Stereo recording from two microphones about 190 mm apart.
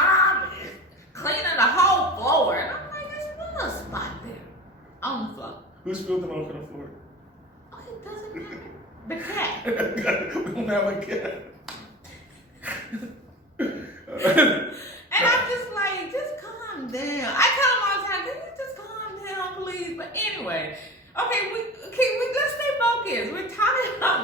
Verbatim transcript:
I'm cleaning the whole floor. And I'm like, there's a little spot there on the floor. Who spilled it off on the floor? Oh, it doesn't matter. The cat. We don't have a cat. And I'm just like, just calm down. I tell him all the time, can you just calm down, please? But anyway, okay, we okay, we let's stay focused. We're talking about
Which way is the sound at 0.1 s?
15° left (ahead or behind).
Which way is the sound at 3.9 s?
15° left (ahead or behind).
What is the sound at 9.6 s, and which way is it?
A man's voice, 5° right (ahead or behind).